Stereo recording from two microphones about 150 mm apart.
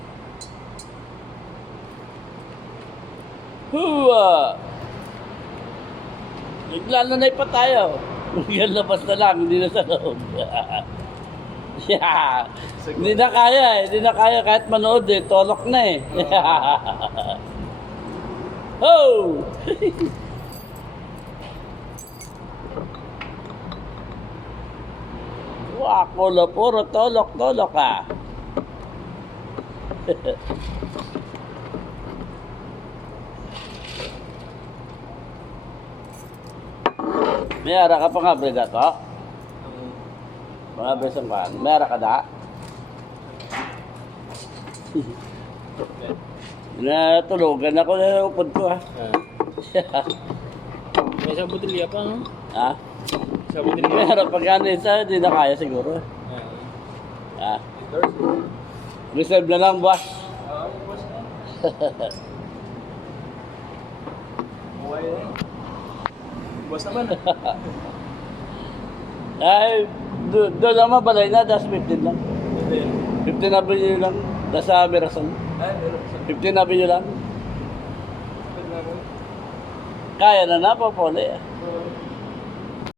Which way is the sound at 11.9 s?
30° right (ahead or behind).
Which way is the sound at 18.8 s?
30° right (ahead or behind).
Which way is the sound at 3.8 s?
20° right (ahead or behind).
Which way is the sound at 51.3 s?
65° right (ahead or behind).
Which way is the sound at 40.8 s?
25° right (ahead or behind).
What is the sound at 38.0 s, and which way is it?
A man's voice, 20° right (ahead or behind).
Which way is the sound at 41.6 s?
25° right (ahead or behind).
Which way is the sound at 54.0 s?
25° right (ahead or behind).